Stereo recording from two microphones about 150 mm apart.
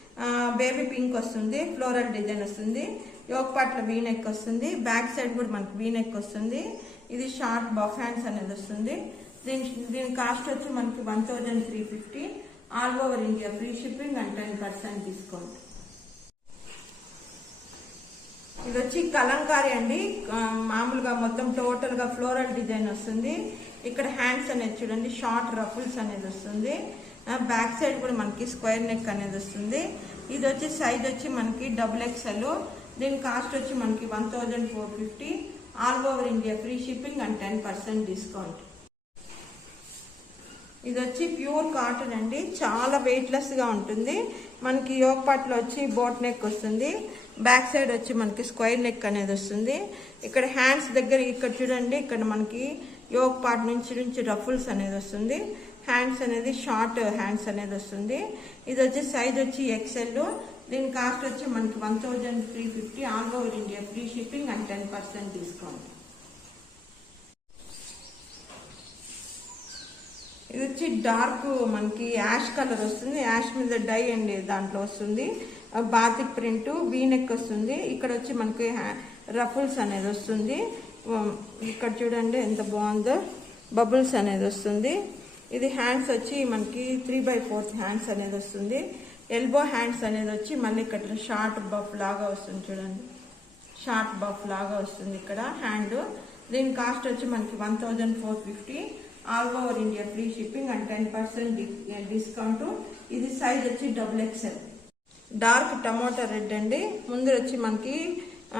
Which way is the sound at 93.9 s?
Centre (ahead or behind).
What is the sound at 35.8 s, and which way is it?
A woman's voice, centre (ahead or behind).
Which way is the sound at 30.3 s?
Centre (ahead or behind).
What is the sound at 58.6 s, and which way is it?
A woman's voice, centre (ahead or behind).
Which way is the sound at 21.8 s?
5° left (ahead or behind).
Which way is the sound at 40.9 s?
Centre (ahead or behind).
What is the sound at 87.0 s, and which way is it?
A woman's voice, 15° right (ahead or behind).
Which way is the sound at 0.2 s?
Centre (ahead or behind).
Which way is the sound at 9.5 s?
10° left (ahead or behind).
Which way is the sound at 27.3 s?
Centre (ahead or behind).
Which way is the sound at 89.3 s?
Centre (ahead or behind).